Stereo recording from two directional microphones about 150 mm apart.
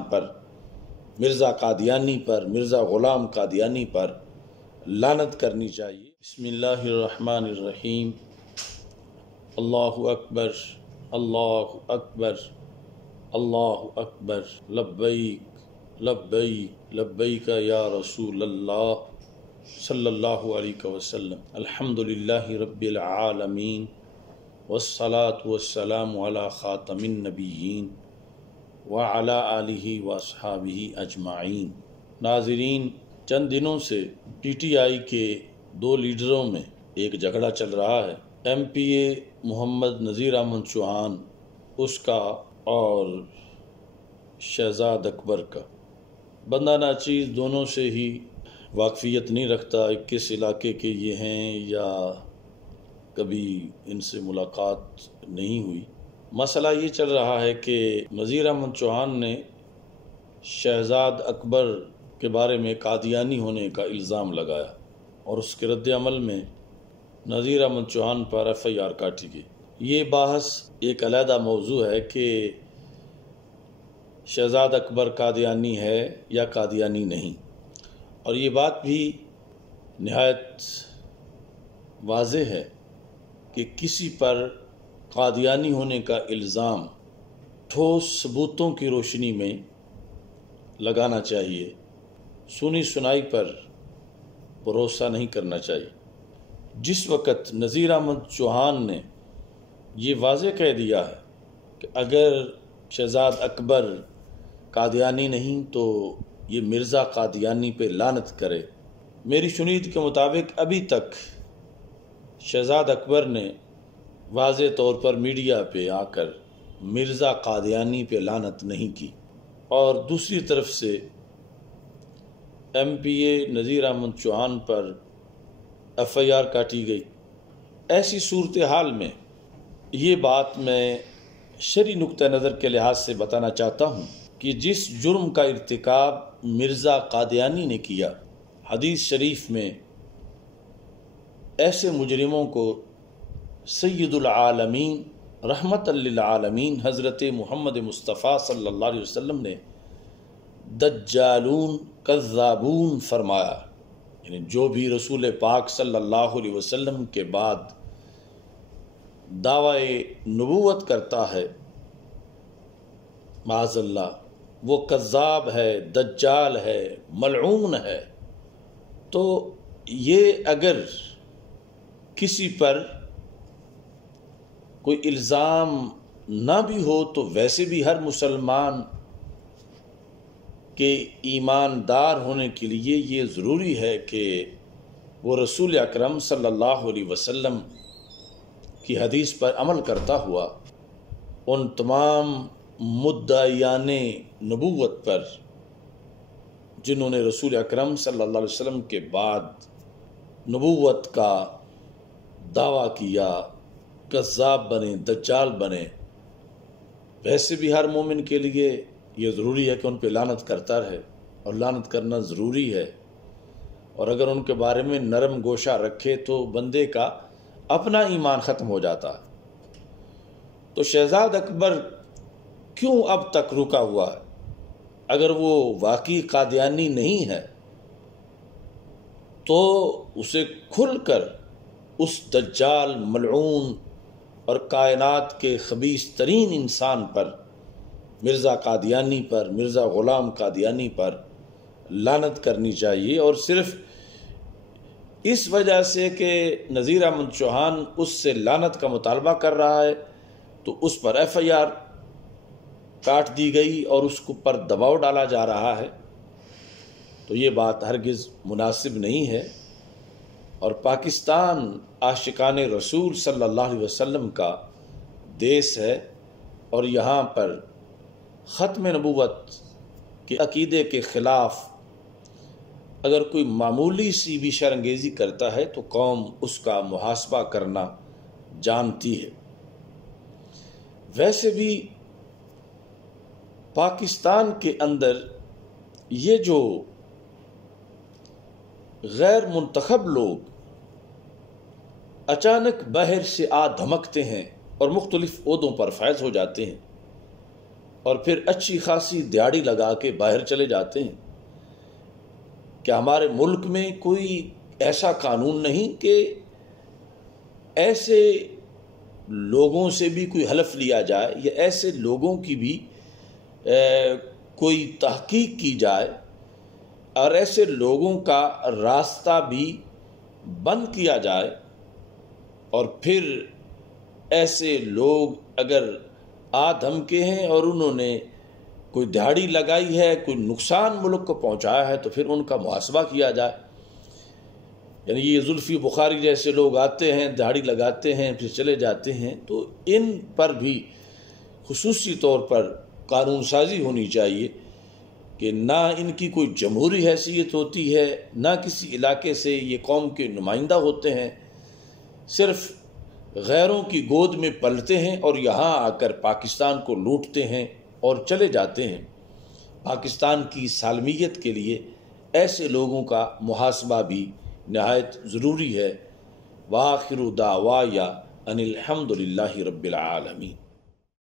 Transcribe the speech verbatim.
पर, मिर्ज़ा कादियानी पर, मिर्ज़ा ग़ुलाम कादियानी पर लानत करनी चाहिए। बिस्मिल्लाहिर्रहमानिर्रहीम। अल्लाहु अकबर, अल्लाहु अकबर, अल्लाहु अकबर। लब्बैक लब्बैक लब्बैक या रसूल अल्लाह सल्लल्लाहु अलैहि वसल्लम। अल्हम्दुलिल्लाहि रब्बिल आलमीन वस्सलातु वस्सलामु अला खातमिन नबिय्यीन व अला आलिहि व अस्हाबिहि अजमाइन। नाज़रीन, चंद दिनों से पीटीआई के दो लीडरों में एक झगड़ा चल रहा है। एमपीए मोहम्मद नज़ीर अहमद चौहान उसका और शहजाद अकबर का। बंदा नाचीज़ दोनों से ही वाकफियत नहीं रखता, किस इलाके के ये हैं या कभी इनसे मुलाकात नहीं हुई। मसला ये चल रहा है कि नज़ीर अहमद चौहान ने शहजाद अकबर के बारे में कादियानी होने का इल्ज़ाम लगाया और उसके रद्द-ए-अमल में नज़ीर अहमद चौहान पर एफ आई आर काटी गई। ये बहस एक अलहदा मौजू है कि शहजाद अकबर कादियानी है या कादियानी नहीं, और ये बात भी निहायत वाज़ेह है कि किसी पर कादियानी होने का इल्ज़ाम ठोस सबूतों की रोशनी में लगाना चाहिए, सुनी सुनाई पर भरोसा नहीं करना चाहिए। जिस वक़्त नज़ीर अहमद चौहान ने ये वाज़ेह कह दिया है कि अगर शहजाद अकबर कादियानी नहीं तो ये मिर्ज़ा कादियानी पे लानत करे। मेरी शुनीद के मुताबिक अभी तक शहजाद अकबर ने वाज़े तौर पर मीडिया पे आकर मिर्ज़ा कादियानी पे लानत नहीं की, और दूसरी तरफ से एमपीए नज़ीर अहमद चौहान पर एफ आई आर काटी गई। ऐसी सूरत हाल में ये बात मैं शरई नुक्ता नज़र के लिहाज से बताना चाहता हूँ कि जिस जुर्म का इर्तिकाब मिर्ज़ा कादियानी ने किया, हदीस शरीफ में ऐसे मुजरिमों को सय्यदुल आलमीन रहमतल लिल आलमीन हज़रत मुहम्मद मुस्तफ़ा सल्लल्लाहु अलैहि वसल्लम ने दज्जालून कज़्ज़ाबून फरमाया। यानी जो भी रसूल पाक सल्लल्लाहु अलैहि वसल्लम के बाद दावाए नबूवत करता है, माज़अल्लाह, वो कज़्ज़ाब है, दज्जाल है, मलऊन है। तो ये अगर किसी पर कोई इल्ज़ाम ना भी हो तो वैसे भी हर मुसलमान के ईमानदार होने के लिए ये ज़रूरी है कि वो रसूल अकरम सल्लल्लाहु अलैहि वसल्लम की हदीस पर अमल करता हुआ उन तमाम मुद्दायाने नबूवत पर जिन्होंने रसूल अकरम सल्लल्लाहु अलैहि वसल्लम के बाद नबूवत का दावा किया, कज़्ज़ाब बने, दज्जाल बने। वैसे भी हर मोमिन के लिए ये ज़रूरी है कि उन पर लानत करता रहे, और लानत करना ज़रूरी है। और अगर उनके बारे में नरम गोशा रखे तो बंदे का अपना ईमान ख़त्म हो जाता। तो शहज़ाद अकबर क्यों अब तक रुका हुआ है? अगर वो वाकई कादियानी नहीं है तो उसे खुलकर उस दज्जाल मलऊन और कायनात के खबीस तरीन इंसान पर, मिर्ज़ा कादियानी पर, मिर्ज़ा ग़ुलाम कादियानी पर लानत करनी चाहिए। और सिर्फ इस वजह से कि नज़ीर अहमद चौहान उससे लानत का मुतालबा कर रहा है तो उस पर एफ आई आर काट दी गई और उसको पर दबाव डाला जा रहा है, तो ये बात हरगिज़ मुनासिब नहीं है। और पाकिस्तान आशिकाने रसूल सल्लल्लाहु अलैहि वसल्लम का देश है, और यहाँ पर ख़त्म नबूवत के अकीदे के ख़िलाफ़ अगर कोई मामूली सी भी शर्मंगेज़ी करता है तो कौम उसका मुहासबा करना जानती है। वैसे भी पाकिस्तान के अंदर ये जो गैर मुंतखब लोग अचानक बाहर से आ धमकते हैं और मुख्तलिफ ओहदों पर फैज़ हो जाते हैं और फिर अच्छी खासी दिहाड़ी लगा के बाहर चले जाते हैं, क्या हमारे मुल्क में कोई ऐसा कानून नहीं कि ऐसे लोगों से भी कोई हलफ लिया जाए या ऐसे लोगों की भी ए, कोई तहकीक की जाए और ऐसे लोगों का रास्ता भी बंद किया जाए? और फिर ऐसे लोग अगर आ धमके हैं और उन्होंने कोई दिहाड़ी लगाई है, कोई नुकसान मुल्क को पहुंचाया है, तो फिर उनका मुहासबा किया जाए। यानी ये जुल्फ़ी बुखारी जैसे लोग आते हैं, दिहाड़ी लगाते हैं, फिर चले जाते हैं, तो इन पर भी खुसूसी तौर पर कानून साजी होनी चाहिए कि ना इनकी कोई जमहूरी हैसियत होती है, ना किसी इलाके से ये कौम के नुमाइंदा होते हैं, सिर्फ गैरों की गोद में पलते हैं और यहाँ आकर पाकिस्तान को लूटते हैं और चले जाते हैं। पाकिस्तान की सालमियत के लिए ऐसे लोगों का मुहासबा भी नहायत ज़रूरी है। वाखिरु दावाया अनिल हम्दुलिल्लाहि रब्बिल आलमीन।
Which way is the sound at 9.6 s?
40° left (ahead or behind).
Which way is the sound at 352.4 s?
40° left (ahead or behind).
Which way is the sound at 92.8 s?
40° left (ahead or behind).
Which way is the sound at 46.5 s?
40° left (ahead or behind).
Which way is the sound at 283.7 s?
40° left (ahead or behind).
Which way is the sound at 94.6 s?
40° left (ahead or behind).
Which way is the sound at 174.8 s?
40° left (ahead or behind).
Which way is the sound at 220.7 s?
40° left (ahead or behind).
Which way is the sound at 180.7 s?
40° left (ahead or behind).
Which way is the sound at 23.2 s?
35° left (ahead or behind).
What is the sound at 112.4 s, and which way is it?
A man's voice, 45° left (ahead or behind).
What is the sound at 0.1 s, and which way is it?
A man's voice, 45° left (ahead or behind).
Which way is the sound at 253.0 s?
40° left (ahead or behind).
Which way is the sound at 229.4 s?
40° left (ahead or behind).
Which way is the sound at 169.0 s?
40° left (ahead or behind).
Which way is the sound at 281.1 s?
40° left (ahead or behind).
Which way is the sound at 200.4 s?
40° left (ahead or behind).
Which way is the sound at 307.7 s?
40° left (ahead or behind).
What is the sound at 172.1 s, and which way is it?
A man's voice, 40° left (ahead or behind).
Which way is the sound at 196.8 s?
40° left (ahead or behind).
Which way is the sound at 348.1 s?
35° left (ahead or behind).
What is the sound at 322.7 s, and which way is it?
A man's voice, 45° left (ahead or behind).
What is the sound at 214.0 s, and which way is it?
A man's voice, 40° left (ahead or behind).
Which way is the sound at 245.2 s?
40° left (ahead or behind).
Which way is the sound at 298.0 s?
45° left (ahead or behind).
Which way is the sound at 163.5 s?
40° left (ahead or behind).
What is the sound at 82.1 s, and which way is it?
A man's voice, 40° left (ahead or behind).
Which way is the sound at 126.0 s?
40° left (ahead or behind).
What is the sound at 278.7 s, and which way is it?
A man's voice, 40° left (ahead or behind).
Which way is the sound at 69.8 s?
40° left (ahead or behind).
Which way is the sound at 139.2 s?
40° left (ahead or behind).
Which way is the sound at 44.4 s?
40° left (ahead or behind).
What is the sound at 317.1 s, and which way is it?
A man's voice, 40° left (ahead or behind).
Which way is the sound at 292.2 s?
40° left (ahead or behind).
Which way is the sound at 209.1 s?
40° left (ahead or behind).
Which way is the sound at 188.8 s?
45° left (ahead or behind).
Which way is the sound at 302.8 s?
40° left (ahead or behind).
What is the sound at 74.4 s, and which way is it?
A man's voice, 40° left (ahead or behind).